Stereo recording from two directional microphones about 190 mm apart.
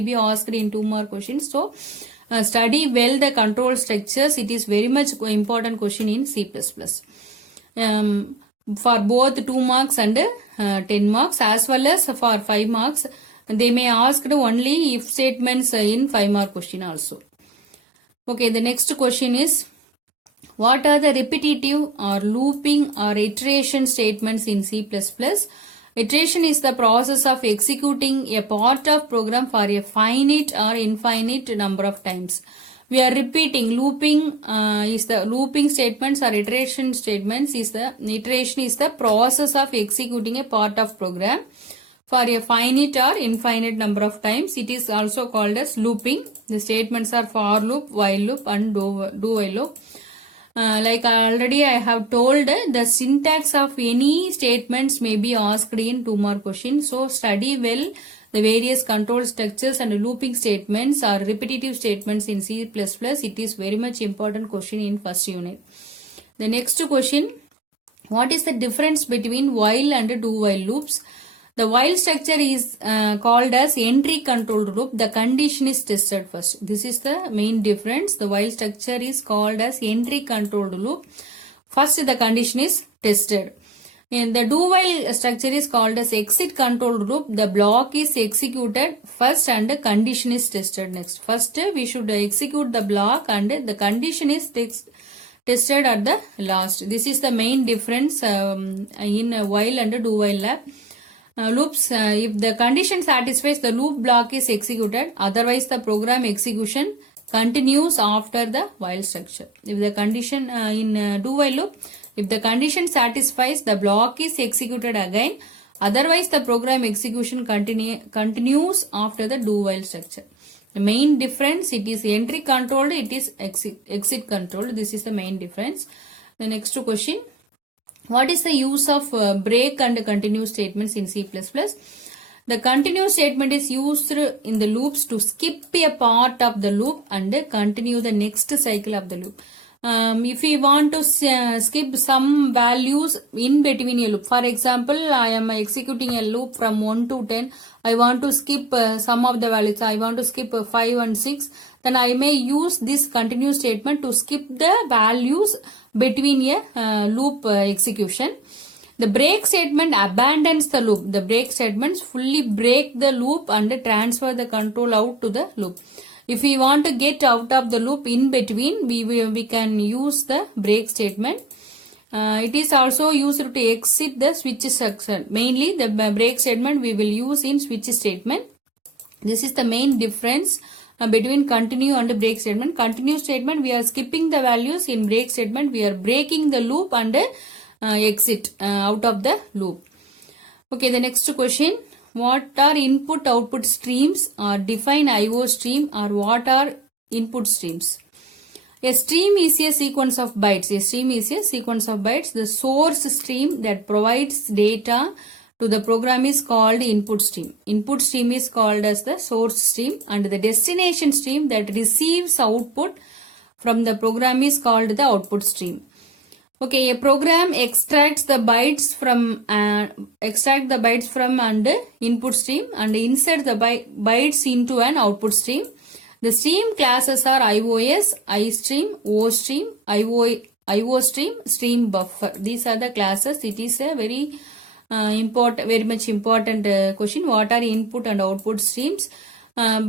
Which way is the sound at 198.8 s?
30° right (ahead or behind).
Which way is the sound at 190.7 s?
30° right (ahead or behind).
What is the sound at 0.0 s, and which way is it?
Speech, 40° right (ahead or behind).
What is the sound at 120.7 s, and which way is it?
Speech, 35° right (ahead or behind).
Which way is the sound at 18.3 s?
30° right (ahead or behind).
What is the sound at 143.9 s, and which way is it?
Speech, 25° right (ahead or behind).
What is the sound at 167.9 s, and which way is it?
Speech, 25° right (ahead or behind).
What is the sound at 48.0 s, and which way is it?
Speech, 30° right (ahead or behind).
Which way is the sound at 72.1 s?
35° right (ahead or behind).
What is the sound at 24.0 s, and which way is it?
Speech, 30° right (ahead or behind).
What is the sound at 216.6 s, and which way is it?
Speech, 30° right (ahead or behind).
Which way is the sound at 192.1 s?
35° right (ahead or behind).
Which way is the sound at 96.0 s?
35° right (ahead or behind).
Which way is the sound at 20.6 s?
35° right (ahead or behind).